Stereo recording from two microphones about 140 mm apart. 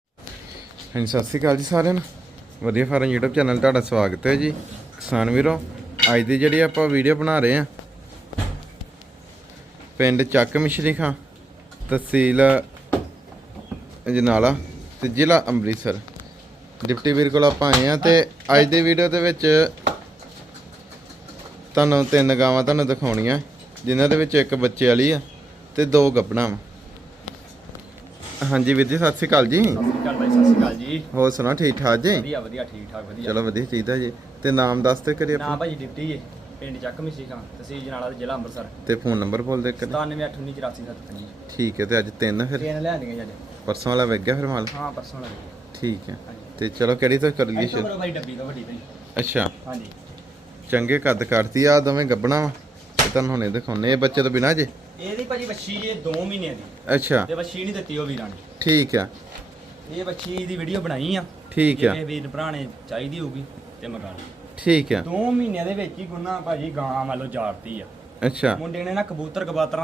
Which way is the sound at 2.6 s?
10° right (ahead or behind).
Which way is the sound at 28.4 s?
5° right (ahead or behind).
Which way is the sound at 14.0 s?
10° right (ahead or behind).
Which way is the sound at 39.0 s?
15° right (ahead or behind).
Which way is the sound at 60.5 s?
Centre (ahead or behind).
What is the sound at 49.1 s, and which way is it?
Speech, 15° right (ahead or behind).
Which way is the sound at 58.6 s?
25° right (ahead or behind).